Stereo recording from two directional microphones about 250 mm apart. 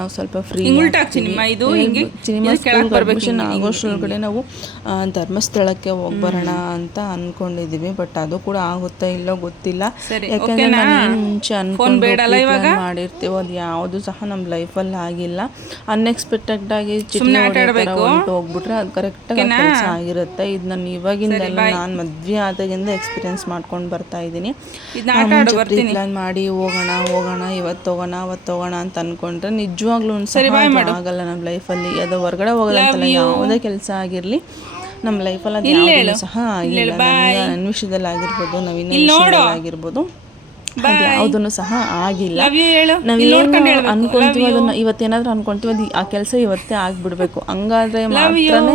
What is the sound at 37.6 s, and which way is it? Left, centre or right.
A woman's voice, centre.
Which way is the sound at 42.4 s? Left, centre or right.
Right.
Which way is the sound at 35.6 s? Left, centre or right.
Right.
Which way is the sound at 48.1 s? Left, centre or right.
Right.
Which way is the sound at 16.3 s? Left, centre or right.
Centre.